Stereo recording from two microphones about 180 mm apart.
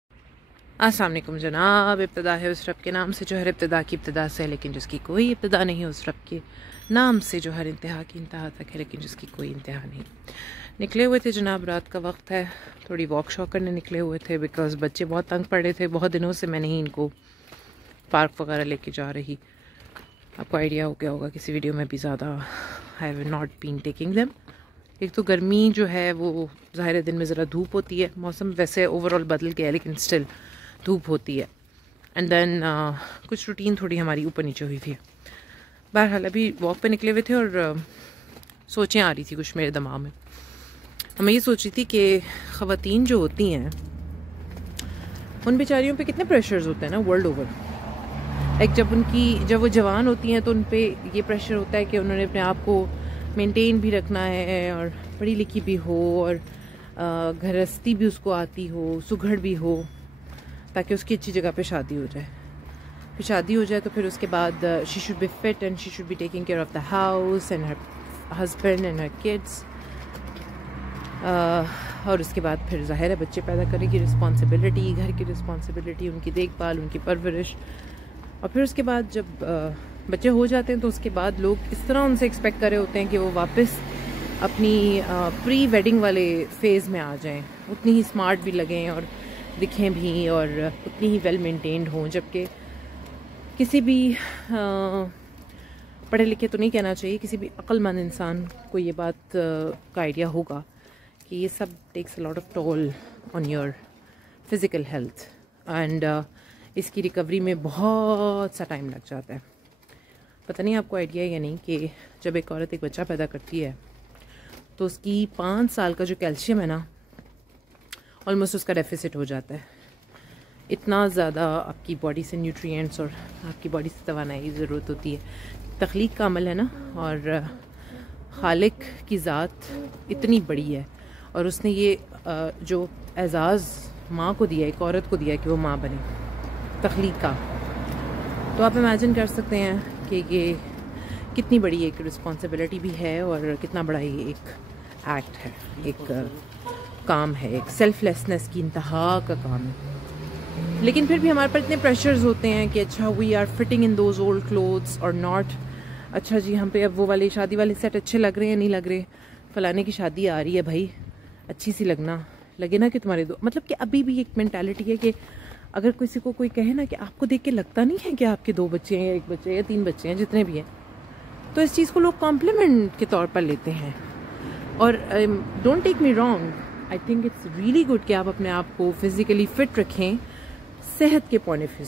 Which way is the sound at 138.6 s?
5° right (ahead or behind).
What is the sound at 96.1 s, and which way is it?
A woman's voice, centre (ahead or behind).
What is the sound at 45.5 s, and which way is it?
Speech, centre (ahead or behind).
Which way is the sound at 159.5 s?
Centre (ahead or behind).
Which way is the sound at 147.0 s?
Centre (ahead or behind).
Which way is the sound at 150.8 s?
5° right (ahead or behind).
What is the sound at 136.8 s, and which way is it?
Speech, 5° right (ahead or behind).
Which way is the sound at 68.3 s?
Centre (ahead or behind).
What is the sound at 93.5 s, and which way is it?
A woman's voice, centre (ahead or behind).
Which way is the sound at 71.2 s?
Centre (ahead or behind).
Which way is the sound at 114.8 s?
Centre (ahead or behind).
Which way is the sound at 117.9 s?
Centre (ahead or behind).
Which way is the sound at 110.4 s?
5° right (ahead or behind).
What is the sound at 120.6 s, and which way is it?
Speech, centre (ahead or behind).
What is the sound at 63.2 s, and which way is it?
Speech, centre (ahead or behind).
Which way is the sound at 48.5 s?
Centre (ahead or behind).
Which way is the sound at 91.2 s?
5° left (ahead or behind).